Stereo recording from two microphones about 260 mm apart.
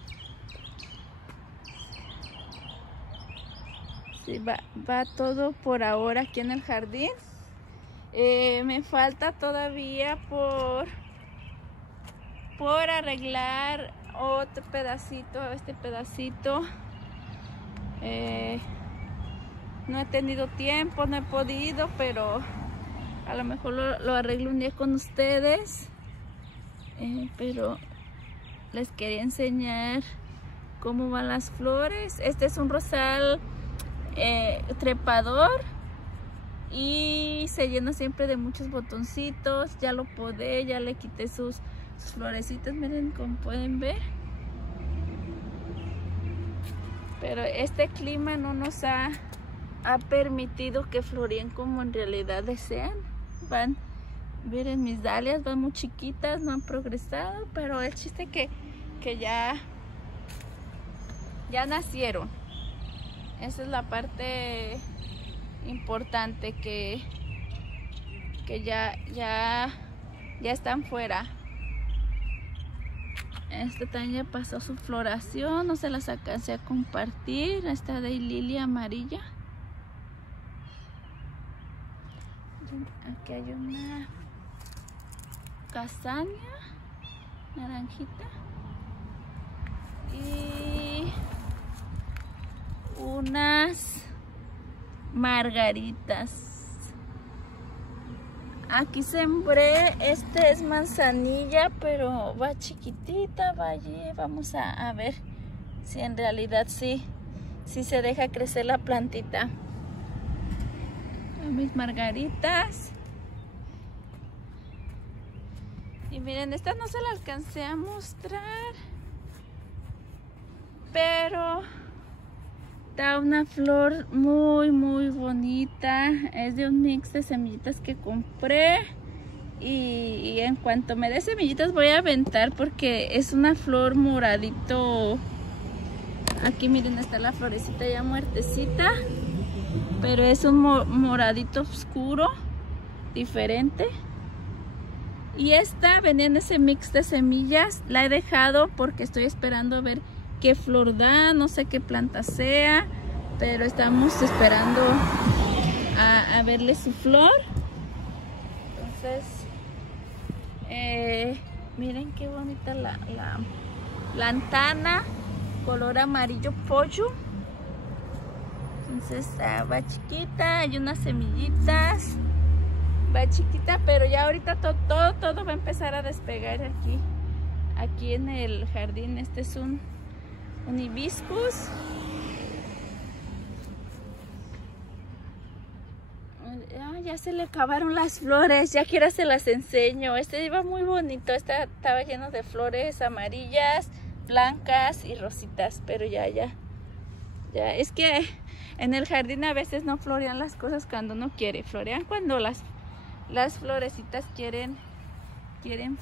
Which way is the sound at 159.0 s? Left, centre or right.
Centre.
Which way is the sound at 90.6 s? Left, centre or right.
Centre.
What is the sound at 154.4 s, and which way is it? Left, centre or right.
Speech, centre.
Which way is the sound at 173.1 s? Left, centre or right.
Centre.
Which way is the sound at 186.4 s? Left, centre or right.
Centre.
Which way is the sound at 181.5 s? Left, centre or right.
Centre.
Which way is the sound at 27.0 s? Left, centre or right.
Centre.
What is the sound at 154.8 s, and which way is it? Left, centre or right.
Speech, centre.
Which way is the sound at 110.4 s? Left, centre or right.
Left.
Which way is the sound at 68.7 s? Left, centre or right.
Centre.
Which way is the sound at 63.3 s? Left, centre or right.
Centre.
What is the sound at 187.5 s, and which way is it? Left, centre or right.
A woman's voice, centre.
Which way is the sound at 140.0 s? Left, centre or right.
Left.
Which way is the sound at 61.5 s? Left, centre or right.
Centre.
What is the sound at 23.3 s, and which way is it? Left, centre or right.
Speech, centre.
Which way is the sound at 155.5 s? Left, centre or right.
Right.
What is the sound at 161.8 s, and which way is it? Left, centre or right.
A woman's voice, centre.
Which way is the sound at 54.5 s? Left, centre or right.
Centre.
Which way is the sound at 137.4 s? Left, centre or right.
Centre.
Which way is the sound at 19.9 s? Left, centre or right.
Centre.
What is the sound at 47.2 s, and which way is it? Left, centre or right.
A woman's voice, centre.